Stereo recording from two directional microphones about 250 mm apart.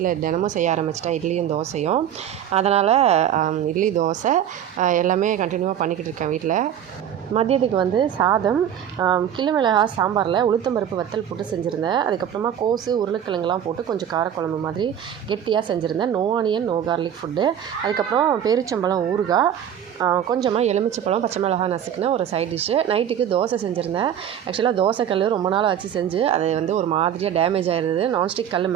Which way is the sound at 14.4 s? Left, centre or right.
Centre.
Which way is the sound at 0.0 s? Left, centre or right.
Right.